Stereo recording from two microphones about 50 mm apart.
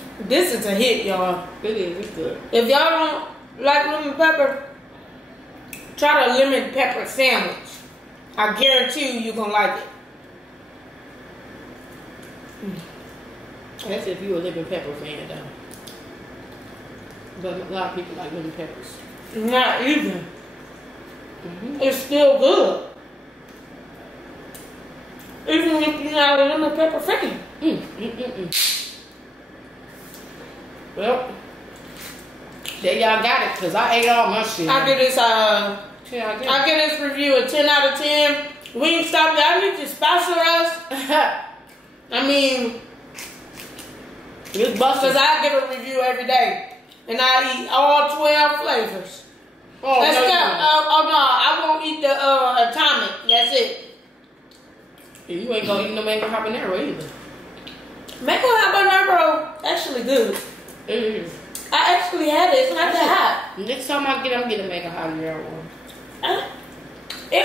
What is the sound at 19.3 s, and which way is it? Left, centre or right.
A woman's voice, centre.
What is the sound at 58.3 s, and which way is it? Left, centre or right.
A woman's voice, centre.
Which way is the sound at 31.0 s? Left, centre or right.
Centre.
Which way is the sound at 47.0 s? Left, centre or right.
Centre.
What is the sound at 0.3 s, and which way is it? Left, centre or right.
A woman's voice, centre.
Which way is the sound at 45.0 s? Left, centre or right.
Centre.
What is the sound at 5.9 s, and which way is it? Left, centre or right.
A woman's voice, centre.